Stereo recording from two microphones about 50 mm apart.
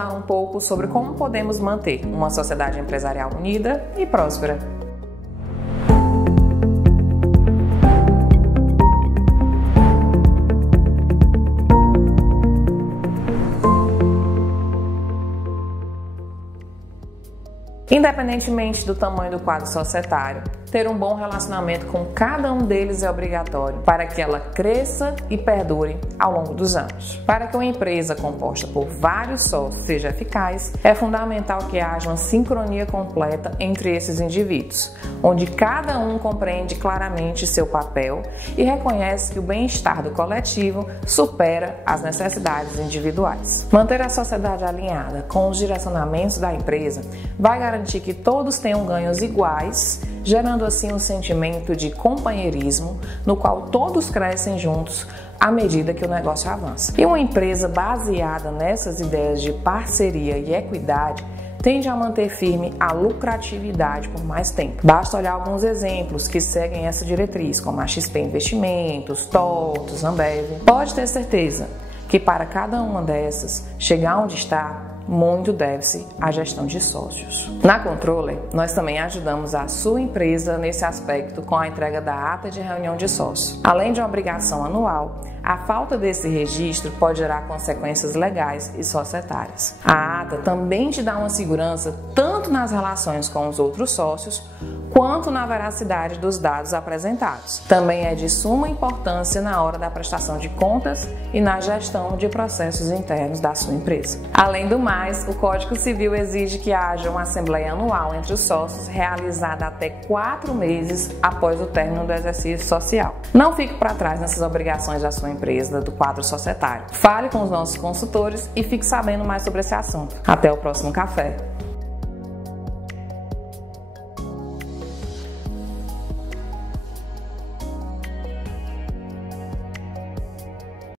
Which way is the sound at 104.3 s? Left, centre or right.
Centre.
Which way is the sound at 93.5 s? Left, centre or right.
Right.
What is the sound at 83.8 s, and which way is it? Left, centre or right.
A woman's voice, right.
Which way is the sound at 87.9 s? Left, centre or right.
Right.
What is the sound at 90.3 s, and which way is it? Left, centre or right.
A woman's voice, right.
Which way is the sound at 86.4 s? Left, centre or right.
Right.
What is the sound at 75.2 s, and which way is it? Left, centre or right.
A woman's voice, right.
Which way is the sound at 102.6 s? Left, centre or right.
Right.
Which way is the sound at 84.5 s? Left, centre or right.
Centre.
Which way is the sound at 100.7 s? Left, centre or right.
Right.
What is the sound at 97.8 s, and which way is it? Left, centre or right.
A woman's voice, centre.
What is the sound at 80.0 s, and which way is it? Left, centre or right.
Speech, right.